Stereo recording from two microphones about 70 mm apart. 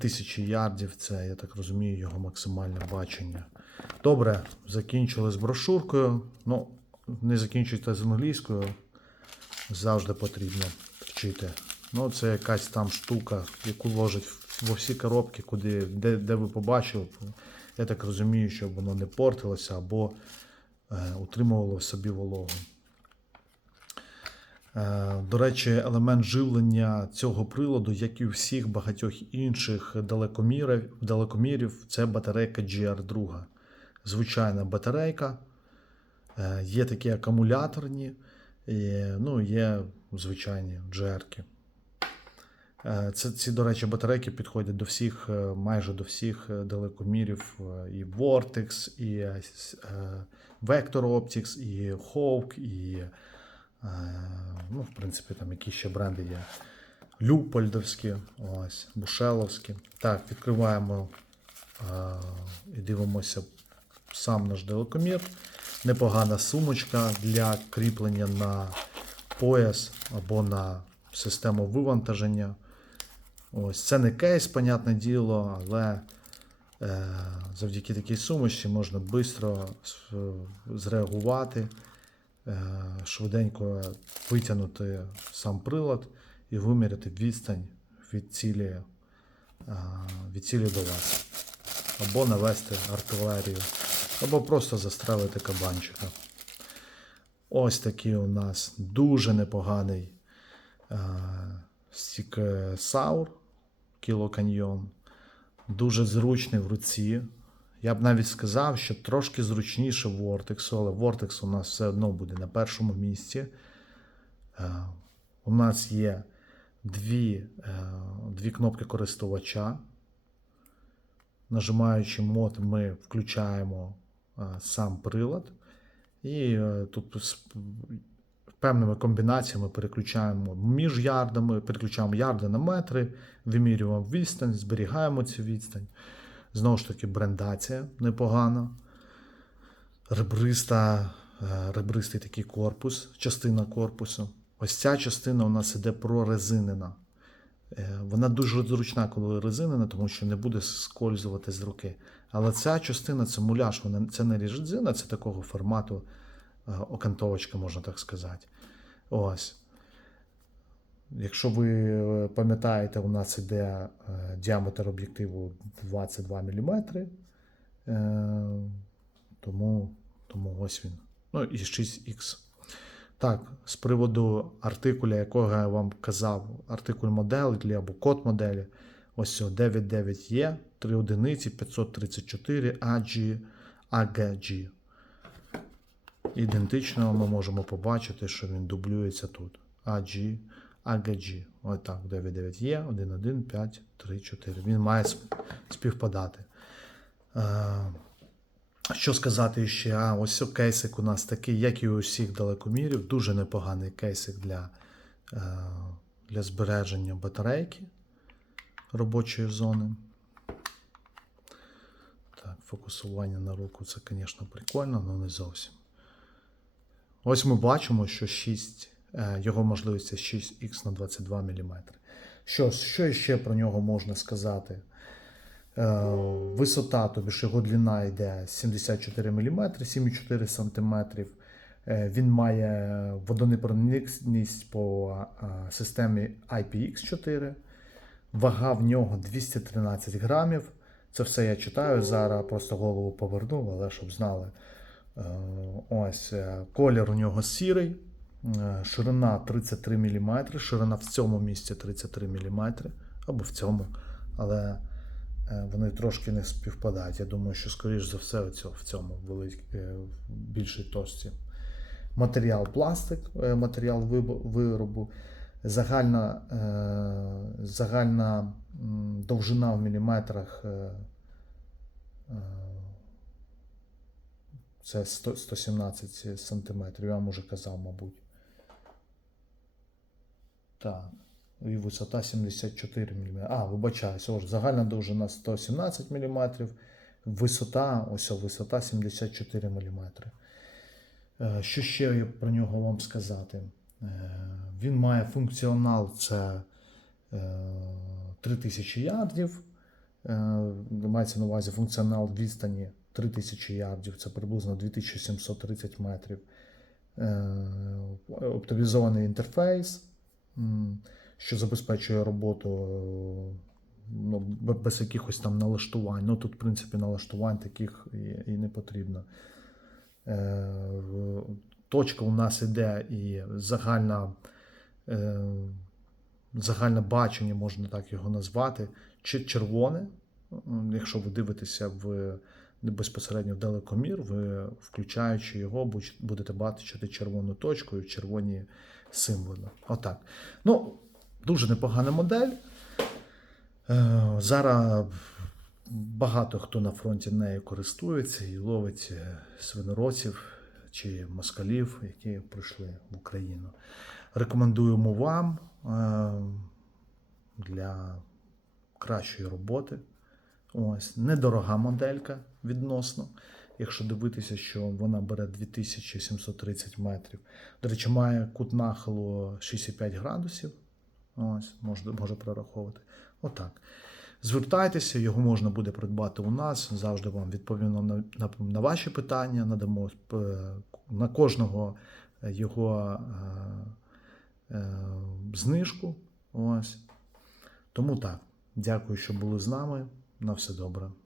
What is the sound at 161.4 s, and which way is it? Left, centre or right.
Speech, left.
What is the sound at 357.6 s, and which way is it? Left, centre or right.
A man's voice, right.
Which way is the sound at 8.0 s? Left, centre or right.
Right.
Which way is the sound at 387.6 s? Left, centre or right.
Right.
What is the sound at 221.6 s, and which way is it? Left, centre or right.
Speech, left.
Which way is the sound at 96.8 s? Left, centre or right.
Centre.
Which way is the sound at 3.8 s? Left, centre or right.
Right.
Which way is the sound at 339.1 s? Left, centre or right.
Centre.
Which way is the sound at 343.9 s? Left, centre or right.
Centre.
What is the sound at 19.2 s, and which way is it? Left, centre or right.
Speech, centre.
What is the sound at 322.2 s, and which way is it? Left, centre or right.
Speech, centre.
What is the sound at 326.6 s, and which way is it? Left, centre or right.
Speech, centre.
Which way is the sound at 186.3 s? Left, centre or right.
Centre.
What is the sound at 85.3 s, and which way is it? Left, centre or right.
Speech, centre.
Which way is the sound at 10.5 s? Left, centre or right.
Centre.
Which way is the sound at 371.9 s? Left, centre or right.
Right.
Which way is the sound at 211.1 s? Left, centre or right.
Centre.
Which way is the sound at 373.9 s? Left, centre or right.
Centre.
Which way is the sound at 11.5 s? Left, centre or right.
Centre.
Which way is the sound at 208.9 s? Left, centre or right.
Centre.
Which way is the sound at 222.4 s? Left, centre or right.
Left.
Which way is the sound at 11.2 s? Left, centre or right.
Centre.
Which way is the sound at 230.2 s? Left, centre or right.
Left.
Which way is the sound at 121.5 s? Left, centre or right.
Centre.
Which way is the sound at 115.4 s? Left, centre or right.
Right.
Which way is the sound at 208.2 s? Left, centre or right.
Right.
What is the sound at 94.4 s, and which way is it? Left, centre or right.
Speech, centre.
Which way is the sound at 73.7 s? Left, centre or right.
Centre.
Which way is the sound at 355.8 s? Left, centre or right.
Right.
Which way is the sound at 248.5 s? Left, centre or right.
Left.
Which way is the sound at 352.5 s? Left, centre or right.
Left.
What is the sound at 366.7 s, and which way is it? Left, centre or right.
Speech, centre.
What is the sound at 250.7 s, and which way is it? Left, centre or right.
Speech, centre.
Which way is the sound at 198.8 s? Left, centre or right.
Centre.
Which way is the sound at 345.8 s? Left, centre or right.
Right.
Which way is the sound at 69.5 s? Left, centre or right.
Centre.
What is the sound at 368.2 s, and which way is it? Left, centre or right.
Speech, centre.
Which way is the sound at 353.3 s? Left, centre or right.
Left.